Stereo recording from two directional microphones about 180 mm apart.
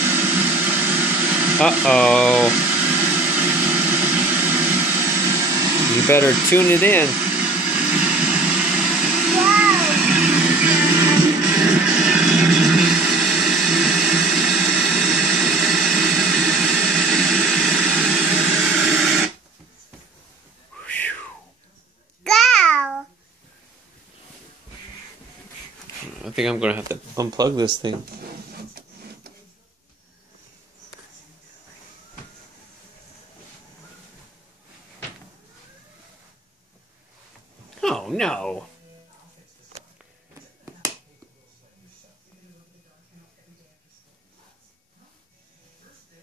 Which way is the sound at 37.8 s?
Centre (ahead or behind).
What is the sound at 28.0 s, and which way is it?
Printer, 60° right (ahead or behind).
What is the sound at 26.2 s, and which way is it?
Speech, centre (ahead or behind).